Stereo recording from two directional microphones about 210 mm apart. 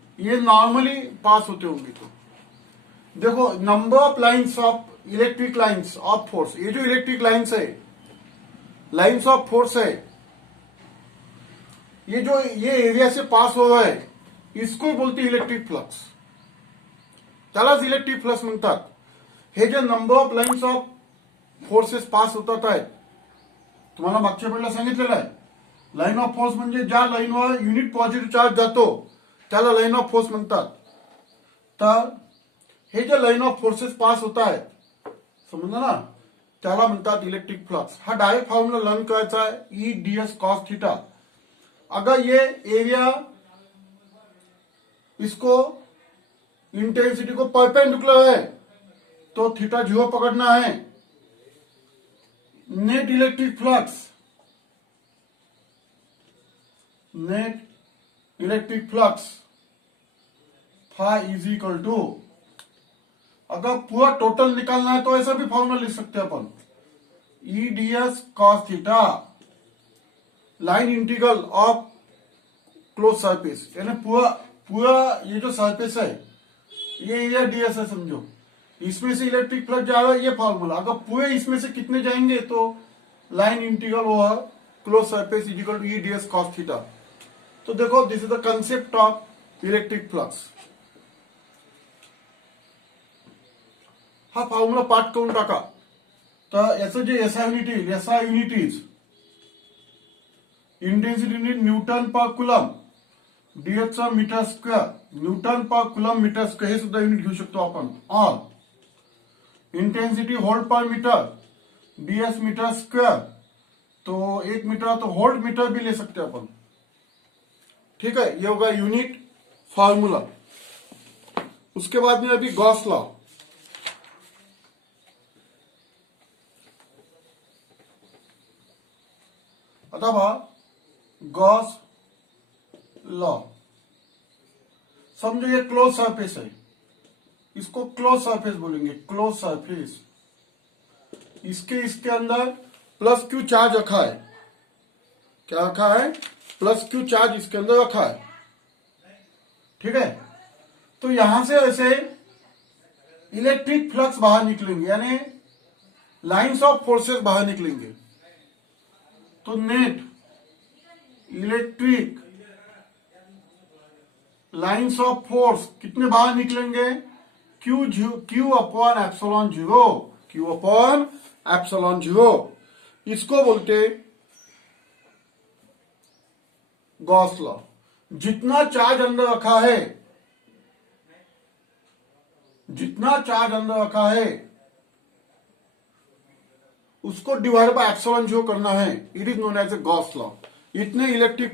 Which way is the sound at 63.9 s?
15° right (ahead or behind).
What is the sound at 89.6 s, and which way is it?
Speech, 20° right (ahead or behind).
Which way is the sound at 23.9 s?
10° right (ahead or behind).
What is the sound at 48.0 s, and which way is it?
Speech, 20° right (ahead or behind).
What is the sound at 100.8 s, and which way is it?
A man's voice, 15° right (ahead or behind).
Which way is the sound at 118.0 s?
20° right (ahead or behind).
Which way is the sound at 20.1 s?
10° right (ahead or behind).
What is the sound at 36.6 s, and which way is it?
Speech, 15° right (ahead or behind).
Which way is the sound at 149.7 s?
15° right (ahead or behind).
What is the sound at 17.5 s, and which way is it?
Speech, 15° right (ahead or behind).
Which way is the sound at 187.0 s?
15° right (ahead or behind).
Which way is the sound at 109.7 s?
10° right (ahead or behind).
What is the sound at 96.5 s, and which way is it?
A man's voice, 10° right (ahead or behind).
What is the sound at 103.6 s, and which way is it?
A man's voice, 10° right (ahead or behind).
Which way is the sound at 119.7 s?
25° right (ahead or behind).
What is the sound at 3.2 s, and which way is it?
Speech, 10° right (ahead or behind).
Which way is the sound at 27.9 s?
15° right (ahead or behind).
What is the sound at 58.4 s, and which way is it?
Speech, 15° right (ahead or behind).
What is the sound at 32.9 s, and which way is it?
Speech, 15° right (ahead or behind).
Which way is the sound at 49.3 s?
15° right (ahead or behind).